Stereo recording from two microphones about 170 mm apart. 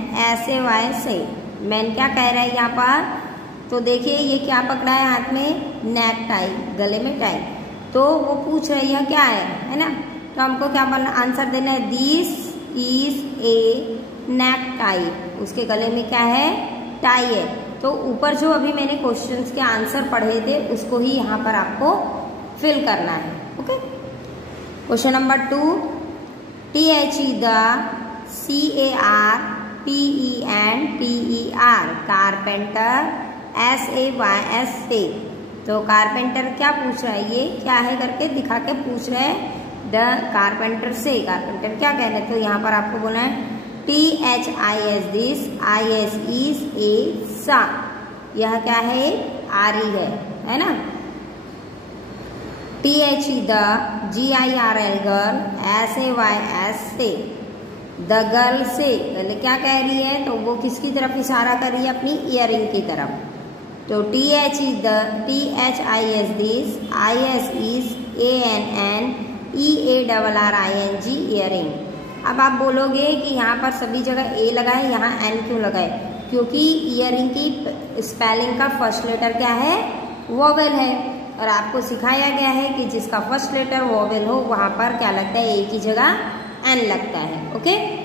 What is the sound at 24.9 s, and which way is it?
A child's voice, 20° left (ahead or behind).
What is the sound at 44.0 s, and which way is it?
A woman's voice, 15° left (ahead or behind).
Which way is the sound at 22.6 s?
20° left (ahead or behind).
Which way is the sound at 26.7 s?
20° left (ahead or behind).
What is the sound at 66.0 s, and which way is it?
A woman's voice, 20° left (ahead or behind).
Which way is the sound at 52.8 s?
20° left (ahead or behind).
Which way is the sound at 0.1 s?
15° left (ahead or behind).